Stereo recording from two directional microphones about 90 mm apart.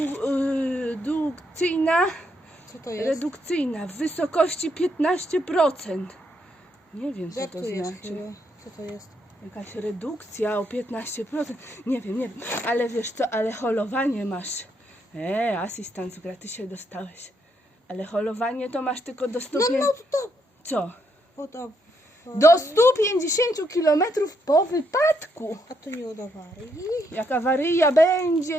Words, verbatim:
redukcyjna, co to jest? Redukcyjna w wysokości piętnaście procent. Nie wiem, co Jak to znaczy. Co to jest? Jakaś redukcja o piętnaście procent. Nie wiem, nie wiem. Ale wiesz co, ale holowanie masz. Eee, asystent, cukra, ty się dostałeś. Ale holowanie to masz tylko do stu pięćdziesięciu... No, no to... Co? Po to, po... Do stu pięćdziesięciu kilometrów po wypadku. A to nie od awarii. Jak awaryja będzie...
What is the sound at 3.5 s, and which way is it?
Speech, 10° left (ahead or behind).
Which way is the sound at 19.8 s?
35° left (ahead or behind).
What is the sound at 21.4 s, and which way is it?
A woman's voice, 35° left (ahead or behind).